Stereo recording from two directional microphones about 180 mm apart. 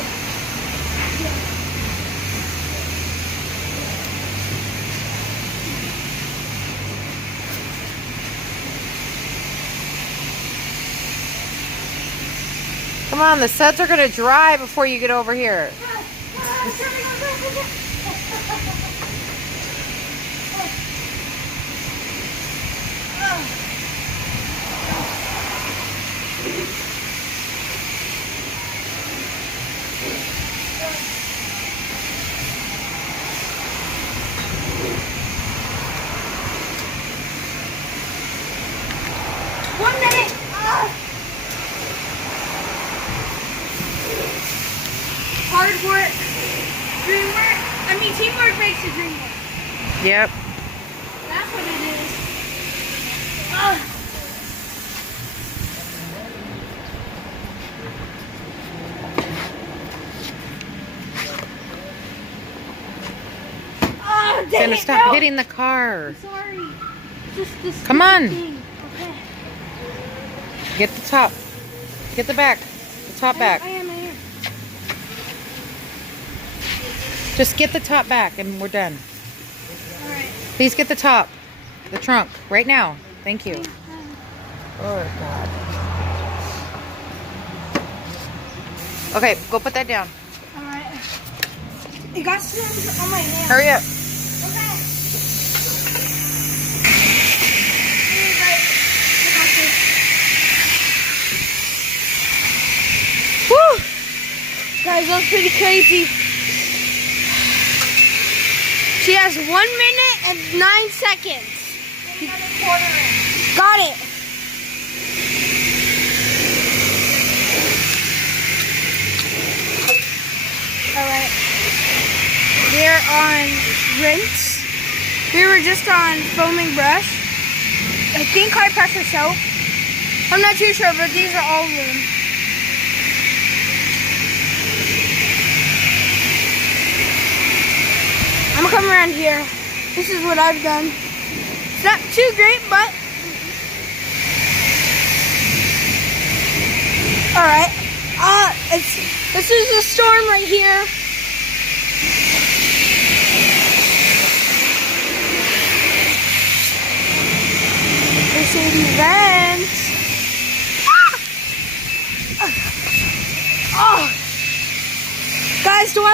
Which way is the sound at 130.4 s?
15° right (ahead or behind).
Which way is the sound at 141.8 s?
Centre (ahead or behind).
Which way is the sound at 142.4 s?
5° right (ahead or behind).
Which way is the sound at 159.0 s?
15° right (ahead or behind).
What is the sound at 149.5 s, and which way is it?
Speech, 25° right (ahead or behind).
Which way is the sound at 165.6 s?
15° right (ahead or behind).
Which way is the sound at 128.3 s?
5° right (ahead or behind).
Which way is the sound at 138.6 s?
5° left (ahead or behind).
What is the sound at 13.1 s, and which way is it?
Speech, 10° right (ahead or behind).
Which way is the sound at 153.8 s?
30° left (ahead or behind).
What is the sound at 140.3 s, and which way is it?
Speech, 15° right (ahead or behind).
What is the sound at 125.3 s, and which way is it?
Speech, 15° right (ahead or behind).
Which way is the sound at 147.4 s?
10° right (ahead or behind).